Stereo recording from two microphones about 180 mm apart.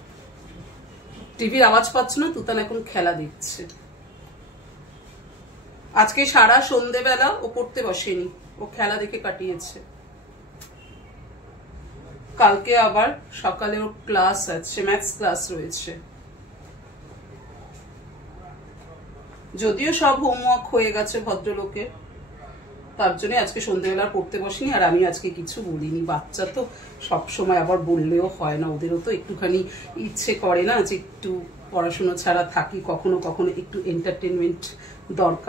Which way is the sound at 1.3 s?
20° left (ahead or behind).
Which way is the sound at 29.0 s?
20° left (ahead or behind).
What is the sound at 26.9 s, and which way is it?
A woman's voice, 20° left (ahead or behind).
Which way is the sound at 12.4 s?
15° left (ahead or behind).